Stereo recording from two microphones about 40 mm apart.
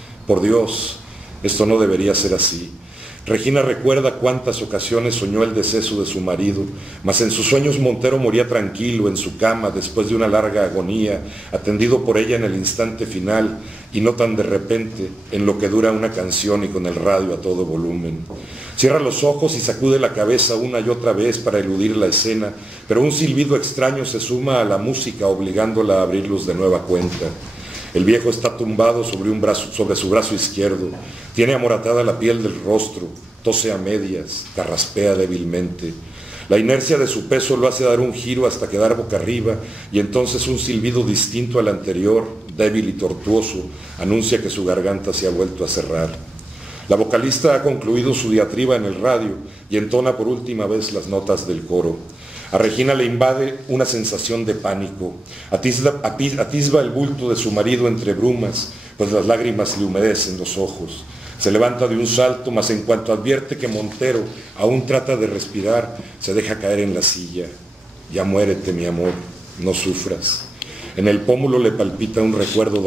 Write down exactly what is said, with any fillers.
Por Dios, esto no debería ser así. Regina recuerda cuántas ocasiones soñó el deceso de su marido, mas en sus sueños Montero moría tranquilo en su cama después de una larga agonía, atendido por ella en el instante final y no tan de repente, en lo que dura una canción y con el radio a todo volumen. Cierra los ojos y sacude la cabeza una y otra vez para eludir la escena, pero un silbido extraño se suma a la música obligándola a abrirlos de nueva cuenta. El viejo está tumbado sobre, un brazo, sobre su brazo izquierdo, tiene amoratada la piel del rostro, tose a medias, carraspea débilmente. La inercia de su peso lo hace dar un giro hasta quedar boca arriba y entonces un silbido distinto al anterior, débil y tortuoso, anuncia que su garganta se ha vuelto a cerrar. La vocalista ha concluido su diatriba en el radio y entona por última vez las notas del coro. A Regina le invade una sensación de pánico. Atisba, atisba el bulto de su marido entre brumas, pues las lágrimas le humedecen los ojos. Se levanta de un salto, mas en cuanto advierte que Montero aún trata de respirar, se deja caer en la silla. Ya muérete, mi amor, no sufras. En el pómulo le palpita un recuerdo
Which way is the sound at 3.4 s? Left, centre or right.
Centre.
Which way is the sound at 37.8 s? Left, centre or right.
Centre.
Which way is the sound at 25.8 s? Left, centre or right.
Centre.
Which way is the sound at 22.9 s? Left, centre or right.
Right.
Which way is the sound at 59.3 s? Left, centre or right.
Centre.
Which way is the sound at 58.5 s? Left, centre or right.
Right.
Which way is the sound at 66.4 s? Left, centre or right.
Right.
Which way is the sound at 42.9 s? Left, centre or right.
Right.